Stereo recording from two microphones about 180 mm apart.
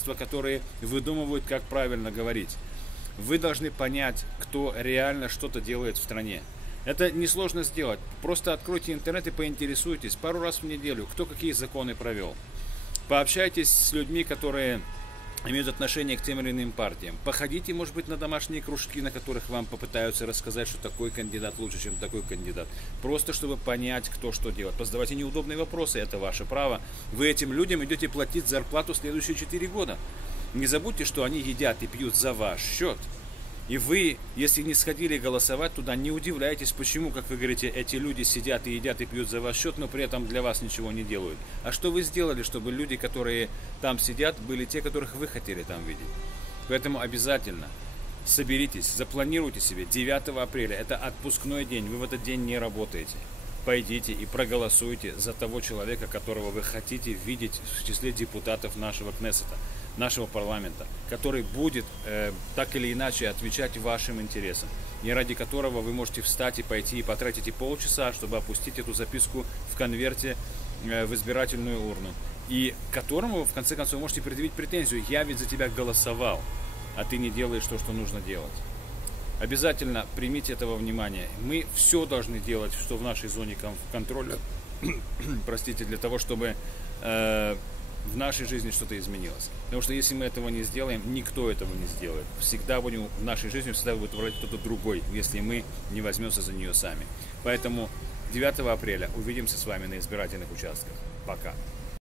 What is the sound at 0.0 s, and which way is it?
Speech, 5° left (ahead or behind).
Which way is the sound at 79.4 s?
10° left (ahead or behind).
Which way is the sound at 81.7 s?
5° left (ahead or behind).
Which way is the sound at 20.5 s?
5° left (ahead or behind).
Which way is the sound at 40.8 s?
5° left (ahead or behind).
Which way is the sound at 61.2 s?
5° left (ahead or behind).